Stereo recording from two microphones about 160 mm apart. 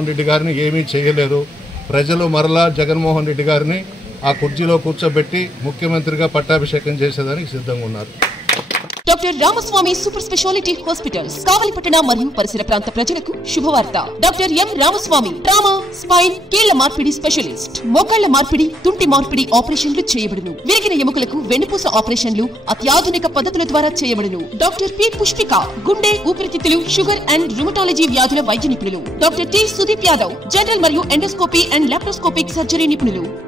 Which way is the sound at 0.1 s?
40° left (ahead or behind).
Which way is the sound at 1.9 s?
Centre (ahead or behind).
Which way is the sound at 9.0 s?
Centre (ahead or behind).